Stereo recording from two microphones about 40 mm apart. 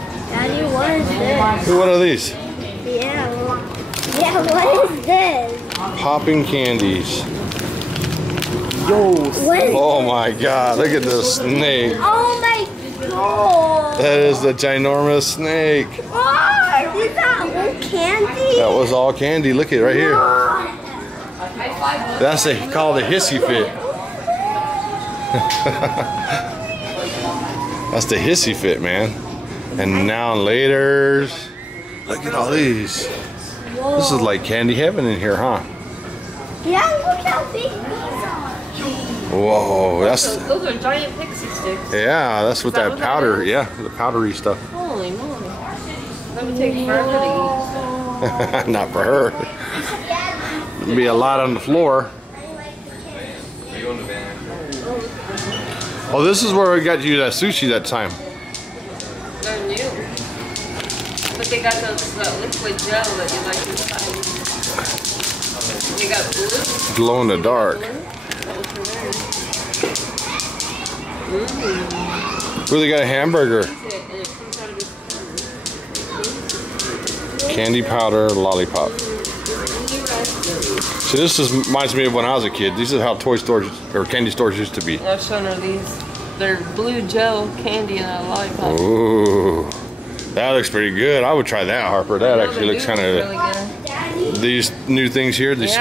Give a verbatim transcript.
Daddy, what is this? What are these? Yeah, yeah, what is this? Popping candies. Yo, oh my god, look at this snake. Oh my god. That is the ginormous snake. Oh, is that all candy? That was all candy. Look at it right here. That's a, called a hissy fit. That's the hissy fit, man. And now later, look at all these. Whoa. This is like candy heaven in here, huh? Yeah, look how big these are. Whoa, that's those are giant pixie sticks. Yeah, that's with that, that powder. That yeah, the powdery stuff. Holy moly! That would take forever to eat. Not for her. There'd be a lot on the floor. Oh, this is where we got you that sushi that time. They're new, but they got those uh, liquid gel that you like inside. They got blue. Glow in the dark. Mm. Ooh, they got a hamburger. Candy powder lollipop. See, this is, reminds me of when I was a kid. These are how toy stores or candy stores used to be. I've shown her these. They're blue gel candy and a lollipop. Ooh, that looks pretty good. I would try that, Harper. That actually looks kind of. Really these new things here. These. Yeah.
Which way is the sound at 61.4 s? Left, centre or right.
Centre.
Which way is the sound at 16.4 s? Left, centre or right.
Centre.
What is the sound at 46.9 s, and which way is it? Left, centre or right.
Speech, right.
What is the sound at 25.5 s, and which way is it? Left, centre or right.
Speech, centre.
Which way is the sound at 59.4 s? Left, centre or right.
Centre.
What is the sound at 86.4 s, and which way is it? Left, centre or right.
Speech, right.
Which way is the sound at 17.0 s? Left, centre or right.
Centre.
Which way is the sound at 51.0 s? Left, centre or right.
Centre.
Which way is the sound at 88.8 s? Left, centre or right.
Centre.